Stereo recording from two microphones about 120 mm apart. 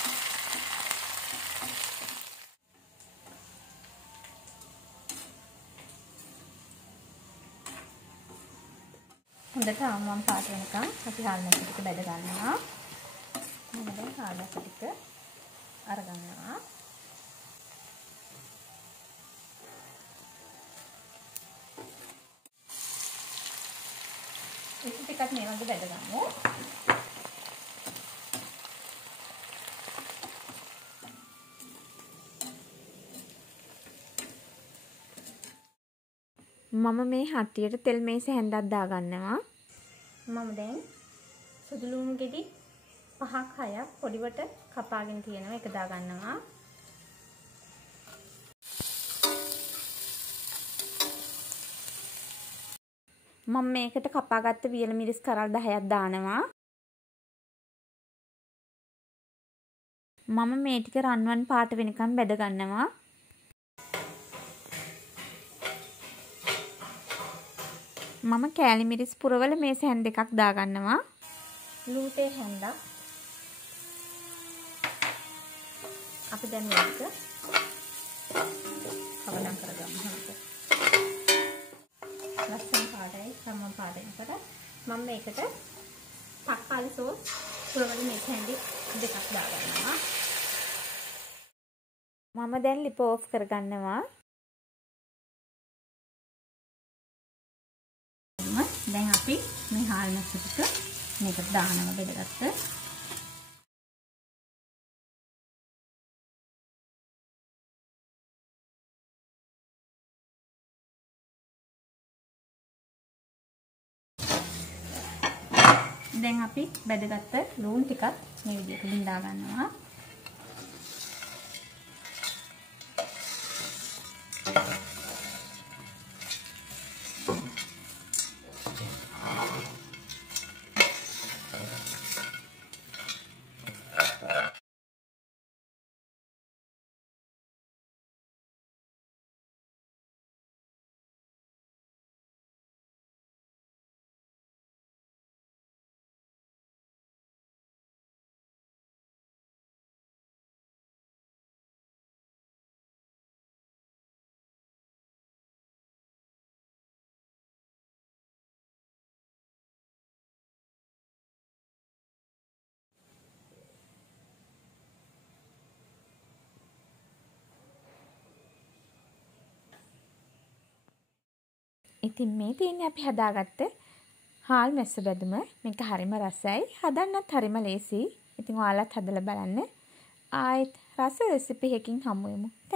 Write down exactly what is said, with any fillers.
හොඳට ආමම් පාට වෙනකම් අපි හාල්නස් ටික බෙද ගන්නවා. මම දැන් හාල්නස් ටික අරගන්නවා. ඒක ටිකක් මේ වගේ බෙද ගමු. මම මේ හතියට තෙල් මේස හැන්දක් දාගන්නවා. මම දැන් සුදු ලුණු ගෙඩි පහක් හයක් පොඩිවට කපාගෙන තියෙනවා. ඒක දාගන්නවා. මම මේකට කපාගත්ත වියල මිරිස් කරල් දහයක් දානවා. මම මේ ටික රන්වන් පාට වෙනකම් බෙද ගන්නවා. මම කෑලි මිරිස් පුරවල මේස හැන් දෙකක් දාගන්නවා. ලූටේ හැන්දක් අපි දැන් මේක කවනම් කරගමු. ලස්සන පාටයි සමන් පාටෙන්කොට මම මේකට තක්කාලි සෝස් පුරවල මේස හැන් දෙකක් දාගන්නවා. මම දැන් ලිප ඕෆ් කරගන්නවා. දැන් අපි මේ හාල්නස් ටික මේකට දානවා බෙදගත්ත. දැන් අපි බෙදගත්ත ලුණු ටිකක් මේ විදිහට බින්දා ගන්නවා. ඉතින් මේ තියෙන්නේ අපි හදාගත්ත හාල් මැස්ස බැදුම. මේක හරිම රසයි. හදන්නත් හරිම ලේසියි. ඉතින් ඔයාලත් හදලා බලන්න. ආයෙත් රස රෙසිපි එකකින් හමු වෙමු.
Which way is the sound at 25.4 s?
40° right (ahead or behind).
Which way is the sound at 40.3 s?
20° right (ahead or behind).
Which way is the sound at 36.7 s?
10° left (ahead or behind).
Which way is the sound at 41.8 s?
15° right (ahead or behind).